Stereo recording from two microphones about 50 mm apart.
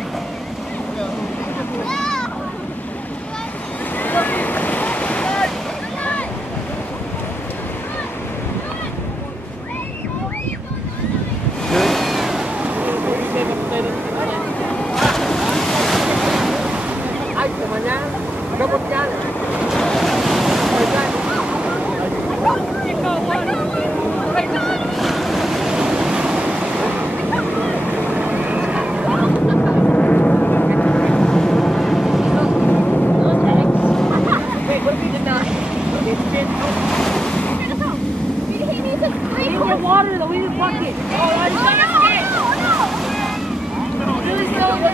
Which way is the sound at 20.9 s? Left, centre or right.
Centre.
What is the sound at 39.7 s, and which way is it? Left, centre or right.
Vehicle, right.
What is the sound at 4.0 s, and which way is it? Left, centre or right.
Waves, left.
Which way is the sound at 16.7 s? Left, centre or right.
Right.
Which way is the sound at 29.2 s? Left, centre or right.
Centre.